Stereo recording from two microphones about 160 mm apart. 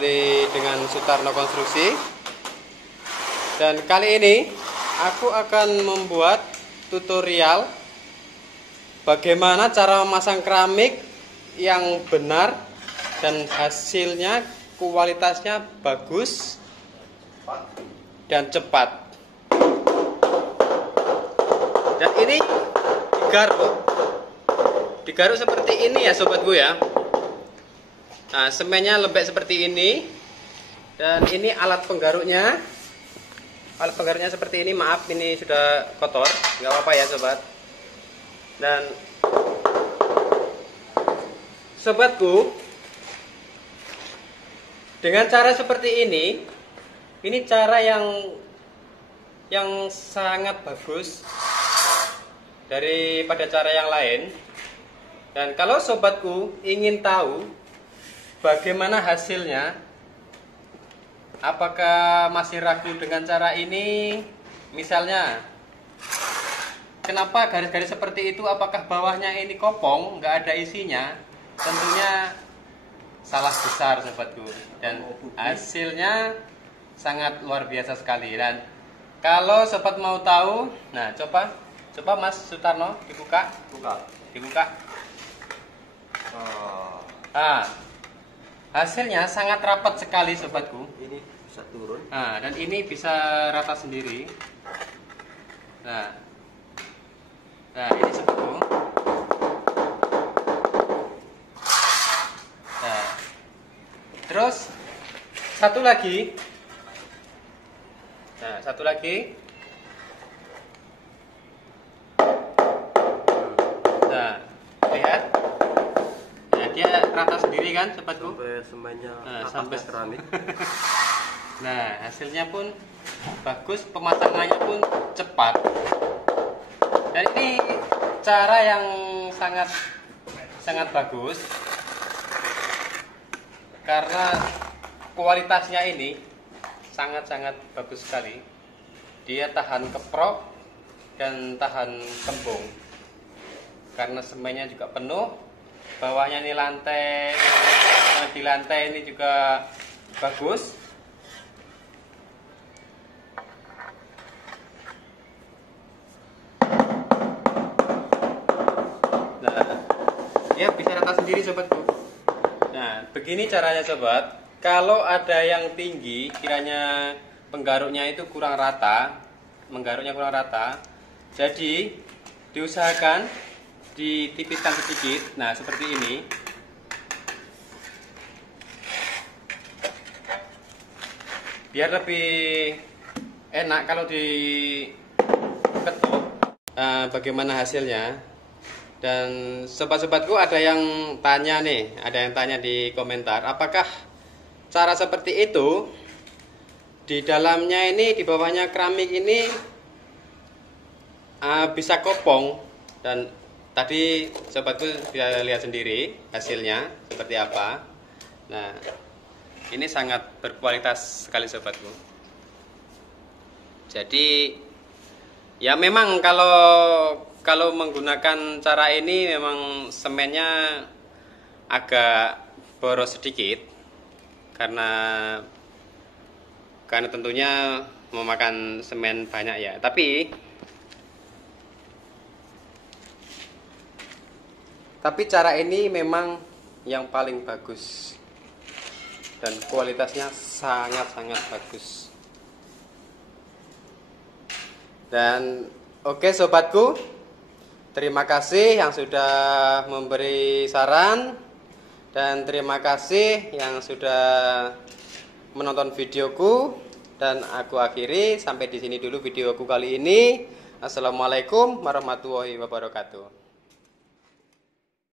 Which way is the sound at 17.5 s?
5° right (ahead or behind).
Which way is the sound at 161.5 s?
Centre (ahead or behind).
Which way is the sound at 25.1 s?
5° right (ahead or behind).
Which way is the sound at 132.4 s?
15° left (ahead or behind).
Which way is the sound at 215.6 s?
Centre (ahead or behind).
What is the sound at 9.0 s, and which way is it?
Speech, 5° right (ahead or behind).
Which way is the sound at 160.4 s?
5° left (ahead or behind).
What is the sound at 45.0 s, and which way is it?
A man's voice, centre (ahead or behind).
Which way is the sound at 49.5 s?
Centre (ahead or behind).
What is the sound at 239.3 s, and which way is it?
A man's voice, centre (ahead or behind).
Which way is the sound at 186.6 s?
Centre (ahead or behind).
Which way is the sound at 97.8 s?
5° right (ahead or behind).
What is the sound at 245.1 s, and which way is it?
Speech, 5° right (ahead or behind).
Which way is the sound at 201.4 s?
Centre (ahead or behind).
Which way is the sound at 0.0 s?
5° right (ahead or behind).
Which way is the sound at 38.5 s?
15° left (ahead or behind).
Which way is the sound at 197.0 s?
Centre (ahead or behind).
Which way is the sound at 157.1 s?
Centre (ahead or behind).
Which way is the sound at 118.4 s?
15° right (ahead or behind).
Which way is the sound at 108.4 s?
Centre (ahead or behind).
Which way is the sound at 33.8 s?
15° left (ahead or behind).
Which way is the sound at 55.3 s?
Centre (ahead or behind).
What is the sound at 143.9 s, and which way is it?
A man's voice, 5° left (ahead or behind).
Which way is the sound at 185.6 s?
5° left (ahead or behind).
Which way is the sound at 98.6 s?
10° left (ahead or behind).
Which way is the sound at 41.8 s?
5° left (ahead or behind).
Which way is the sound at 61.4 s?
Centre (ahead or behind).